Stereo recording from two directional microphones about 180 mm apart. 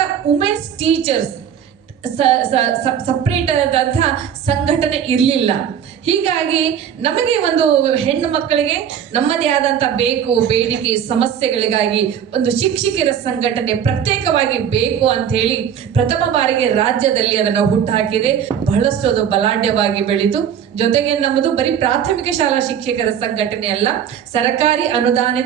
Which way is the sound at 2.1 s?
35° right (ahead or behind).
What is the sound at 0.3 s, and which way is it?
A woman's voice, 35° right (ahead or behind).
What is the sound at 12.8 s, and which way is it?
Speech, 35° right (ahead or behind).